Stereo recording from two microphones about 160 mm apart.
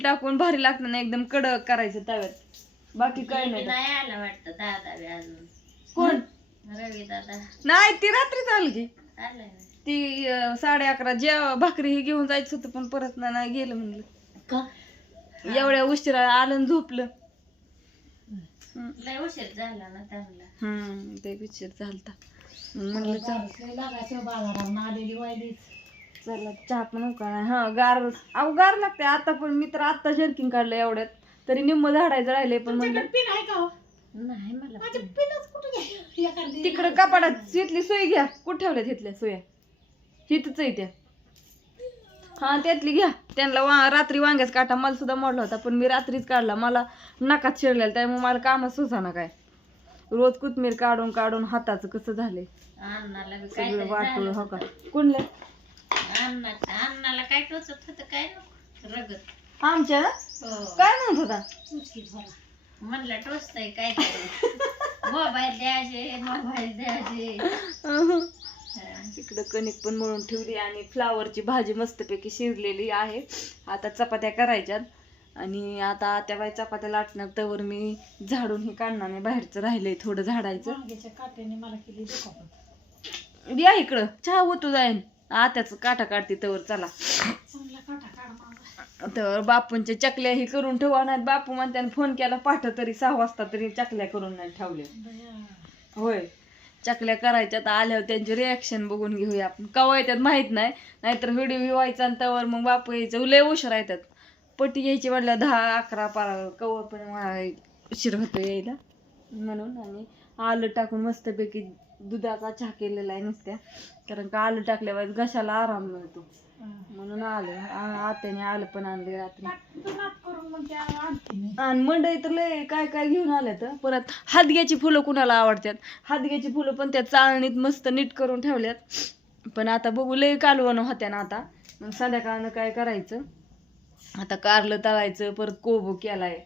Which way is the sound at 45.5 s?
Centre (ahead or behind).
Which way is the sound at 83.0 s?
Centre (ahead or behind).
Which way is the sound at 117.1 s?
15° right (ahead or behind).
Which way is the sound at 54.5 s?
30° right (ahead or behind).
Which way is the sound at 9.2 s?
15° right (ahead or behind).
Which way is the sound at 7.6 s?
5° left (ahead or behind).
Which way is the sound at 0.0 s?
5° left (ahead or behind).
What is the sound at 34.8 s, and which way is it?
A child's voice, 65° left (ahead or behind).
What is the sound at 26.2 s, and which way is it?
Speech, 10° right (ahead or behind).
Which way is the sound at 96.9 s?
5° left (ahead or behind).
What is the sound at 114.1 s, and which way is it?
Speech, 15° right (ahead or behind).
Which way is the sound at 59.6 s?
10° right (ahead or behind).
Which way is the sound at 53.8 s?
15° right (ahead or behind).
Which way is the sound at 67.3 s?
15° left (ahead or behind).